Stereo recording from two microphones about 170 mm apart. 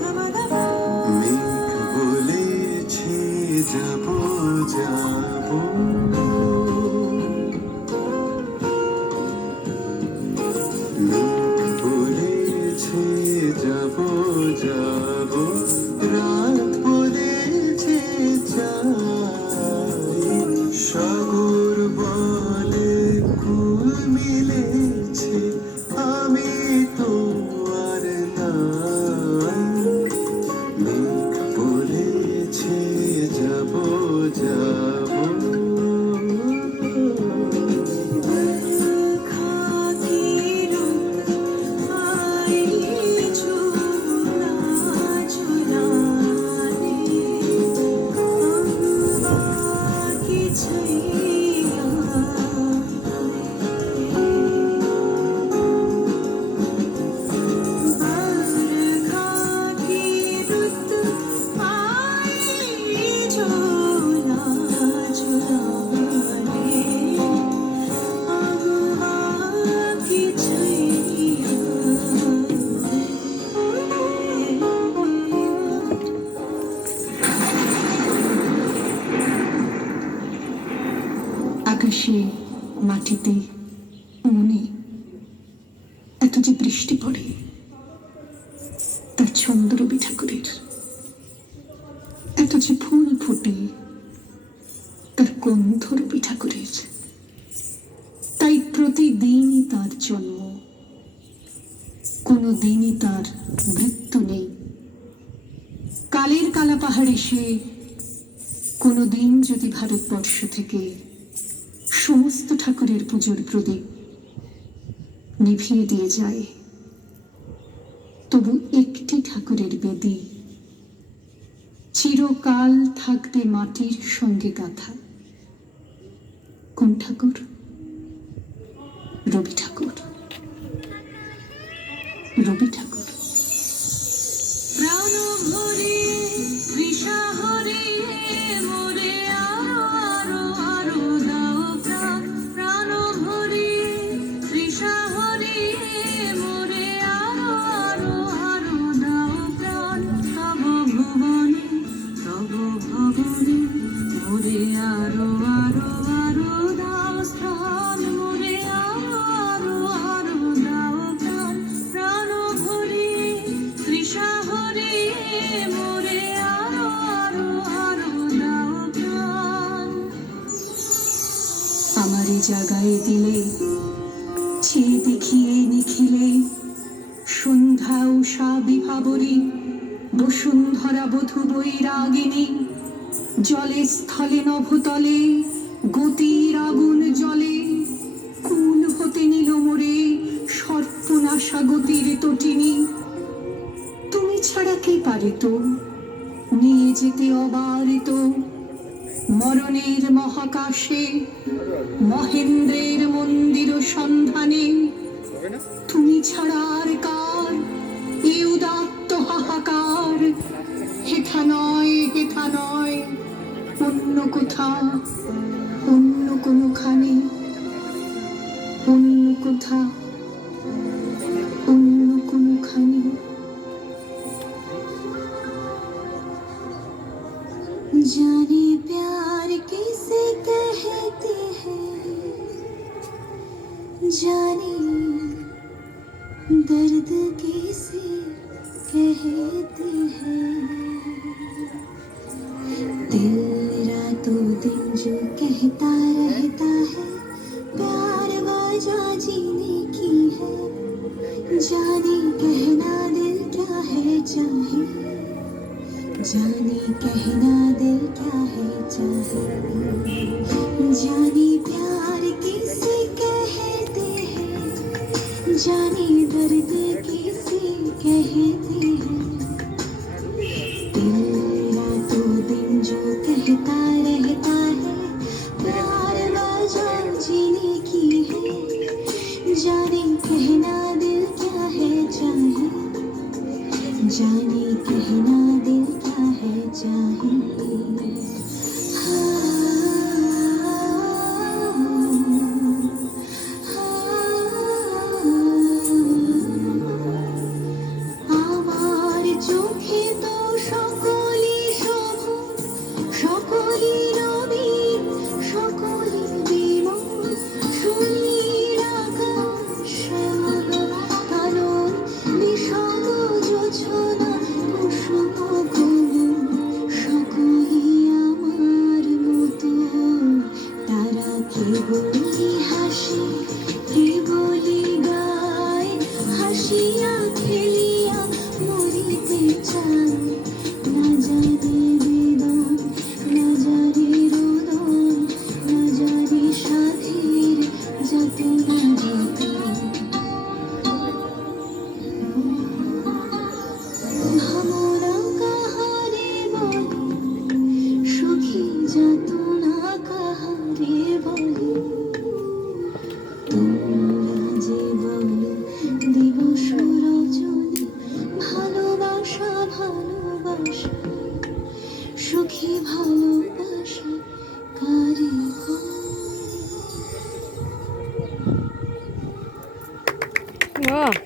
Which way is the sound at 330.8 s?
25° right (ahead or behind).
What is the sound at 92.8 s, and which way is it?
Music, 25° right (ahead or behind).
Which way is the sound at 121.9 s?
25° right (ahead or behind).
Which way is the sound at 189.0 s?
25° right (ahead or behind).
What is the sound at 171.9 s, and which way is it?
Music, 25° right (ahead or behind).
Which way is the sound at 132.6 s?
25° right (ahead or behind).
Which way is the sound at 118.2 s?
25° right (ahead or behind).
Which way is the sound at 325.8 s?
25° right (ahead or behind).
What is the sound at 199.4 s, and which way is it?
Speech, 20° right (ahead or behind).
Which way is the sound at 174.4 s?
25° right (ahead or behind).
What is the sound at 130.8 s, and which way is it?
Horse, 45° left (ahead or behind).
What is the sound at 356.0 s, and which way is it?
Music, 20° right (ahead or behind).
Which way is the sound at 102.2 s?
25° right (ahead or behind).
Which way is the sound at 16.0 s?
25° right (ahead or behind).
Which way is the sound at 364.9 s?
25° right (ahead or behind).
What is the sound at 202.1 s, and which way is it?
Speech, 25° right (ahead or behind).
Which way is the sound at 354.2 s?
20° right (ahead or behind).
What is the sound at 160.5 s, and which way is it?
Music, 25° right (ahead or behind).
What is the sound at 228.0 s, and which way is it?
Female singing, 25° right (ahead or behind).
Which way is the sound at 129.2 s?
25° right (ahead or behind).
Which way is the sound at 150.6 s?
25° right (ahead or behind).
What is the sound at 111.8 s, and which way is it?
A woman's voice, 25° right (ahead or behind).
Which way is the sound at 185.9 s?
25° right (ahead or behind).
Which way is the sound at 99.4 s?
25° right (ahead or behind).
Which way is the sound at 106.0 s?
25° right (ahead or behind).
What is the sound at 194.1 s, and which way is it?
Music, 20° right (ahead or behind).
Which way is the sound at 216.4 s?
25° right (ahead or behind).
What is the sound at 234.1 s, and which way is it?
Female singing, 25° right (ahead or behind).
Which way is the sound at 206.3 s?
25° right (ahead or behind).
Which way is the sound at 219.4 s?
25° right (ahead or behind).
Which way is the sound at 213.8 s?
20° right (ahead or behind).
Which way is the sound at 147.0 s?
20° right (ahead or behind).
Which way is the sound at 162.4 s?
25° right (ahead or behind).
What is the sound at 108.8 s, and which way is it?
A woman's voice, 25° right (ahead or behind).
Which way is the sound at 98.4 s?
25° right (ahead or behind).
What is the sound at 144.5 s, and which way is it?
Music, 20° right (ahead or behind).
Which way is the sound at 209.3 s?
30° right (ahead or behind).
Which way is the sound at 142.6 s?
20° right (ahead or behind).